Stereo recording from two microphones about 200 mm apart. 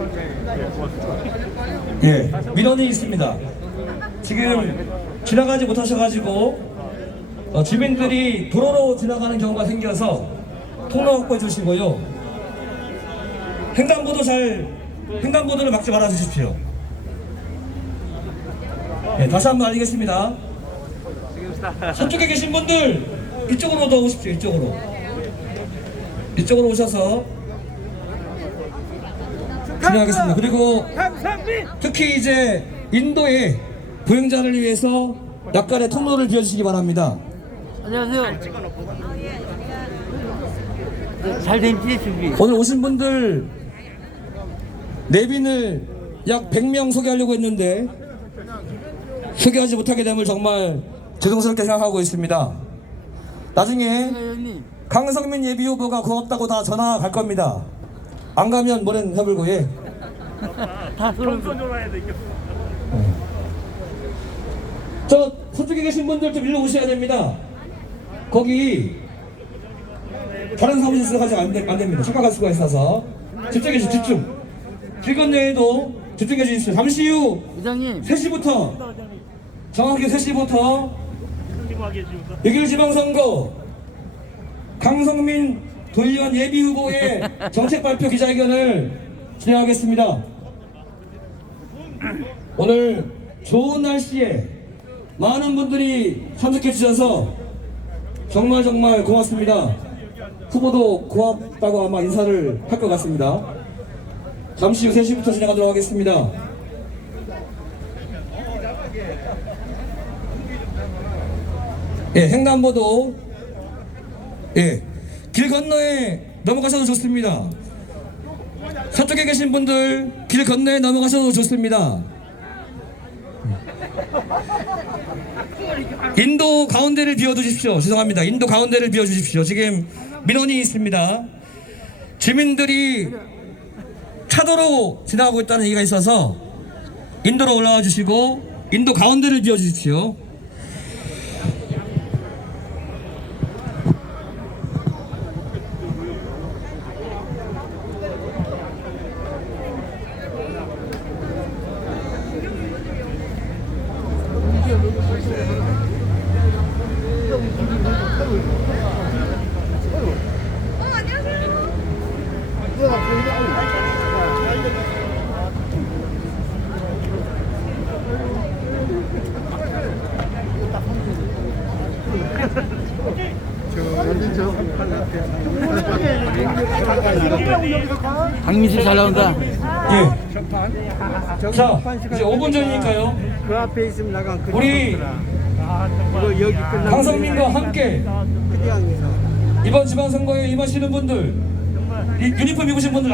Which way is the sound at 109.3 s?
50° left (ahead or behind).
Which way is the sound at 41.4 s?
35° right (ahead or behind).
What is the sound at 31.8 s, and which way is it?
A man's voice, 60° left (ahead or behind).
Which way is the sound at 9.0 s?
20° right (ahead or behind).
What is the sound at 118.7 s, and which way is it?
A man's voice, 55° left (ahead or behind).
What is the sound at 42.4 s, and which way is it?
A woman's voice, 15° left (ahead or behind).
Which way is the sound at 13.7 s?
45° left (ahead or behind).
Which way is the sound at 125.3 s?
50° left (ahead or behind).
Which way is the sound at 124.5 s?
55° left (ahead or behind).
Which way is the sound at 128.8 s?
55° left (ahead or behind).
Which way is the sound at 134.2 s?
60° left (ahead or behind).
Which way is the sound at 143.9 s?
Centre (ahead or behind).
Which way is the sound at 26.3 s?
50° left (ahead or behind).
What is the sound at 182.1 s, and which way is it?
A man's voice, centre (ahead or behind).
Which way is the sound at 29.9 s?
60° left (ahead or behind).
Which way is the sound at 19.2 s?
10° left (ahead or behind).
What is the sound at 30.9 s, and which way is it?
Speech, centre (ahead or behind).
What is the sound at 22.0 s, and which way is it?
A man's voice, 30° left (ahead or behind).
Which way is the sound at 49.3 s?
45° left (ahead or behind).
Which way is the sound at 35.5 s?
30° left (ahead or behind).